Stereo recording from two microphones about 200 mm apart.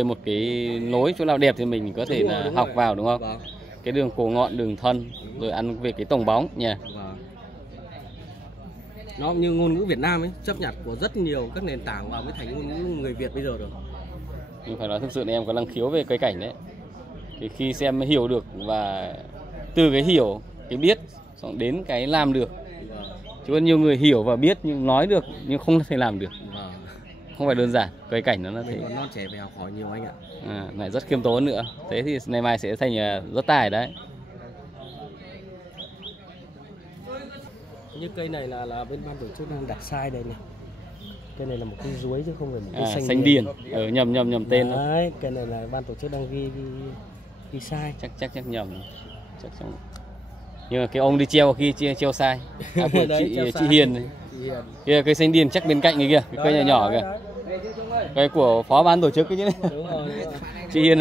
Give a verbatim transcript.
Một cái nối chỗ nào đẹp thì mình có thể đúng là rồi, học rồi. vào đúng không? Vâng. Cái đường cổ ngọn, đường thân, rồi ăn về cái tổng bóng nha. Vâng. Nó như ngôn ngữ Việt Nam ấy, chấp nhận của rất nhiều các nền tảng vào mới thành ngôn ngữ người Việt bây giờ rồi. Nhưng phải nói thực sự là em có năng khiếu về cây cảnh đấy. Thì khi xem hiểu được và từ cái hiểu, cái biết đến cái làm được. Vâng. Chứ còn nhiều người hiểu và biết nhưng nói được nhưng không thể làm được. Vâng. Không phải đơn giản, cây cảnh nó là thế. Còn non trẻ phải học hỏi nhiều anh ạ. À, lại rất khiêm tốn nữa. Thế thì ngày mai sẽ thành rất tài đấy. Như cây này là là bên ban tổ chức đang đặt sai đây này. Cây này là một cây ruối chứ không phải một cây à, xanh, xanh điền. Ừ, nhầm nhầm nhầm tên đấy, thôi. Cây này là ban tổ chức đang ghi ghi, ghi sai. Chắc chắc chắc nhầm. Chắc chắc. Nhưng mà cái ông đi treo khi treo, treo sai. À, của đấy, chị chị sai. Hiền này. Kia cây xanh điền chắc bên cạnh này kia, cái cây nhỏ nhỏ kìa. Cây của phó ban tổ chức cái chứ. Đúng rồi, đúng rồi. Chị Hiền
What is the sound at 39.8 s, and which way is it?
Speech, 50° left (ahead or behind).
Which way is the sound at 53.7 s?
5° right (ahead or behind).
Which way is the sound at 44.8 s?
40° left (ahead or behind).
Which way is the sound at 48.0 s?
5° right (ahead or behind).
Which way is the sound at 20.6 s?
5° right (ahead or behind).